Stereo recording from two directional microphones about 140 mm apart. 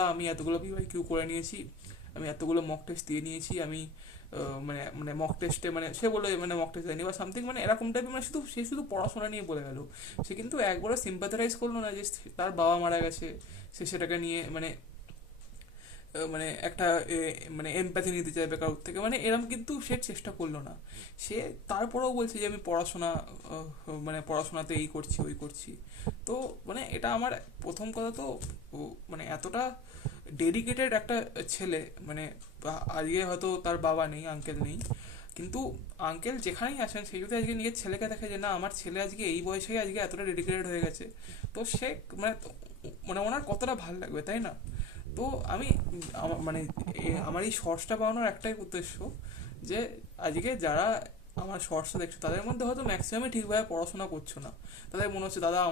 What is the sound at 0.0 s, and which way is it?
Speech, 30° left (ahead or behind).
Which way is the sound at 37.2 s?
25° left (ahead or behind).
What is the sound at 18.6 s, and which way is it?
Speech, 25° left (ahead or behind).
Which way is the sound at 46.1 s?
30° left (ahead or behind).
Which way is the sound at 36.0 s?
20° left (ahead or behind).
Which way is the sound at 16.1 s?
20° left (ahead or behind).